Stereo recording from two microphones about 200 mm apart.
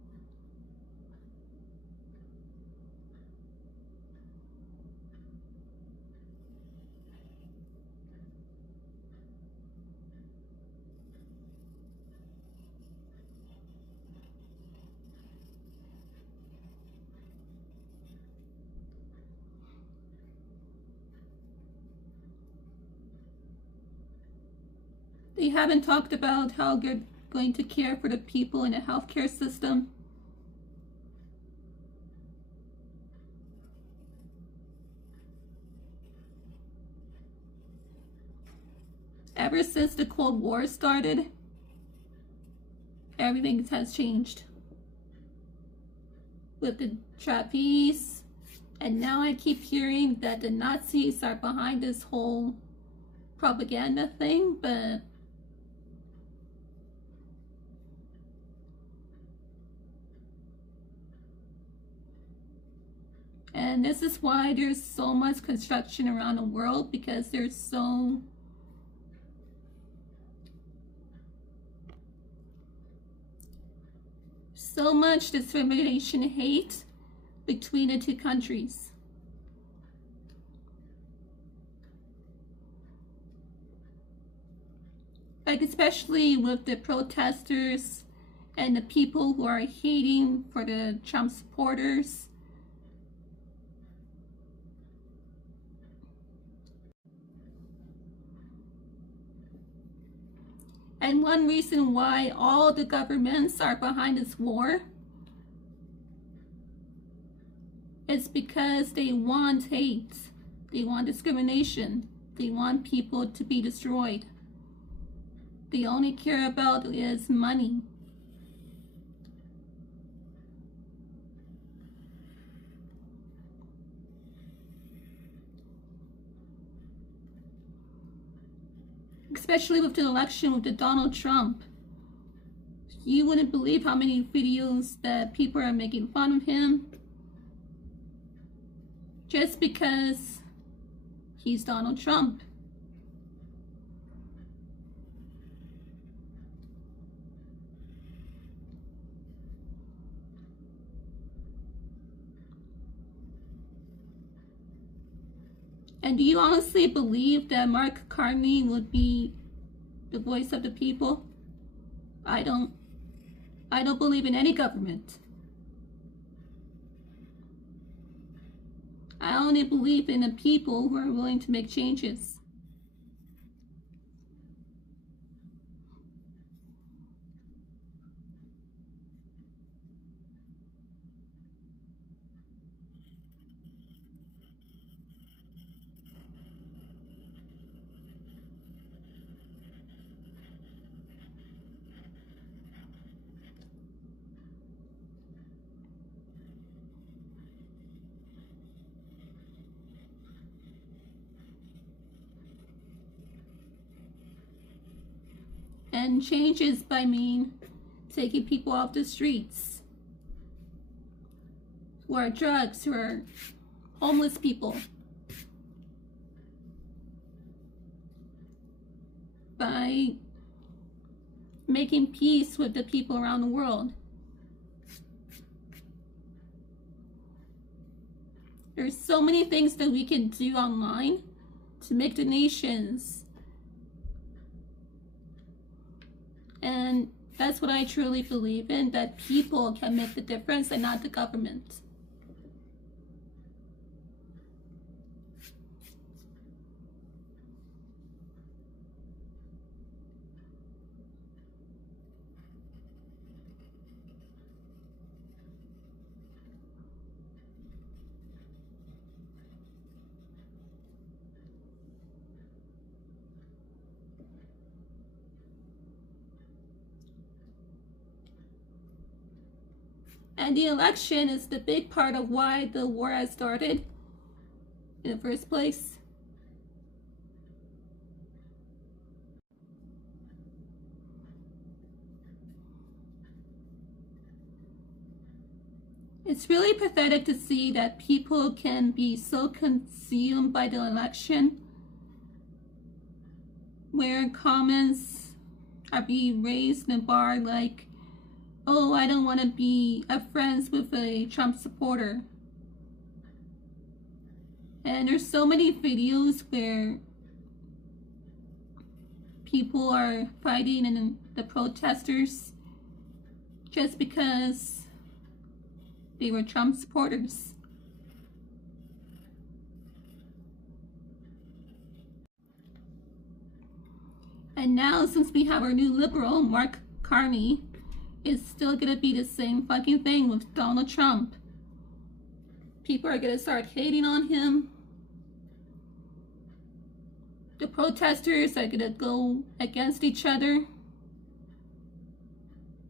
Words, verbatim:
They haven't talked about how they're going to care for the people in the healthcare system. Ever since the Cold War started, everything has changed. With the trapeze, and now I keep hearing that the Nazis are behind this whole propaganda thing, but and this is why there's so much construction around the world, because there's so so much discrimination and hate between the two countries. Like especially with the protesters and the people who are hating for the Trump supporters. And one reason why all the governments are behind this war is because they want hate, they want discrimination, they want people to be destroyed. They only care about is money. Especially with the election with the Donald Trump. You wouldn't believe how many videos that people are making fun of him just because he's Donald Trump. And do you honestly believe that Mark Carney would be the voice of the people? I don't. I don't believe in any government. I only believe in the people who are willing to make changes. And changes by mean taking people off the streets who are drugs, who are homeless people. By making peace with the people around the world. There's so many things that we can do online to make donations. And that's what I truly believe in, that people can make the difference and not the government. And the election is the big part of why the war has started in the first place. It's really pathetic to see that people can be so consumed by the election, where comments are being raised in the bar like, oh, I don't want to be a friends with a Trump supporter. And there's so many videos where people are fighting and the protesters just because they were Trump supporters. And now, since we have our new liberal, Mark Carney, it's still gonna be the same fucking thing with Donald Trump. People are gonna start hating on him. The protesters are gonna go against each other.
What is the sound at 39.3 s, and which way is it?
A woman's voice, 65° left (ahead or behind).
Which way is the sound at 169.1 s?
65° left (ahead or behind).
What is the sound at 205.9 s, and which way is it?
A woman's voice, 65° left (ahead or behind).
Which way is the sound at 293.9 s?
65° left (ahead or behind).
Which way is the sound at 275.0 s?
65° left (ahead or behind).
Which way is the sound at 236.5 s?
65° left (ahead or behind).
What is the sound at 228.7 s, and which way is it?
A woman's voice, 65° left (ahead or behind).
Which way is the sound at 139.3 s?
65° left (ahead or behind).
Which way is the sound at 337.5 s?
65° left (ahead or behind).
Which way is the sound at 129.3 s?
65° left (ahead or behind).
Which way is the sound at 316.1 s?
65° left (ahead or behind).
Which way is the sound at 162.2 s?
65° left (ahead or behind).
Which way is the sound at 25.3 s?
65° left (ahead or behind).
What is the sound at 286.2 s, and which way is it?
A woman's voice, 65° left (ahead or behind).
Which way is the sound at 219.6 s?
65° left (ahead or behind).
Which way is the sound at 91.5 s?
65° left (ahead or behind).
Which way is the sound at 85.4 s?
65° left (ahead or behind).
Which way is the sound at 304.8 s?
65° left (ahead or behind).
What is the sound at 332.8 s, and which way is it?
A woman's voice, 60° left (ahead or behind).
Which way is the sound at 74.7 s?
65° left (ahead or behind).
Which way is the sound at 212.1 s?
65° left (ahead or behind).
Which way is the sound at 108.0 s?
65° left (ahead or behind).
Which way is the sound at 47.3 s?
65° left (ahead or behind).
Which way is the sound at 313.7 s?
65° left (ahead or behind).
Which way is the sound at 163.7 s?
65° left (ahead or behind).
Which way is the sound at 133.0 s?
65° left (ahead or behind).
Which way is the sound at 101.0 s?
65° left (ahead or behind).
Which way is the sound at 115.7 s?
65° left (ahead or behind).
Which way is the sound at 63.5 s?
65° left (ahead or behind).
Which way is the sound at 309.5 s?
65° left (ahead or behind).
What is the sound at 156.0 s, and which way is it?
A woman's voice, 65° left (ahead or behind).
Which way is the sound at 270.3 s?
60° left (ahead or behind).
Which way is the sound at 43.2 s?
65° left (ahead or behind).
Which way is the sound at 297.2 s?
65° left (ahead or behind).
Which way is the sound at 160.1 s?
65° left (ahead or behind).